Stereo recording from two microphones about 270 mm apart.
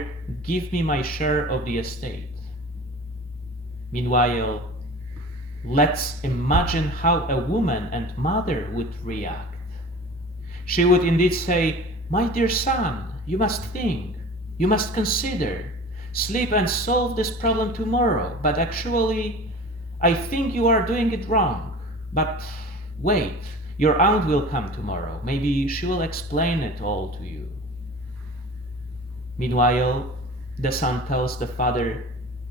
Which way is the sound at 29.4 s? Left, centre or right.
Left.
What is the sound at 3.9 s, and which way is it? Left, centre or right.
A man's voice, left.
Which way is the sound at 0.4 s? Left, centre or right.
Left.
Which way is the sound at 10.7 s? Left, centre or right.
Left.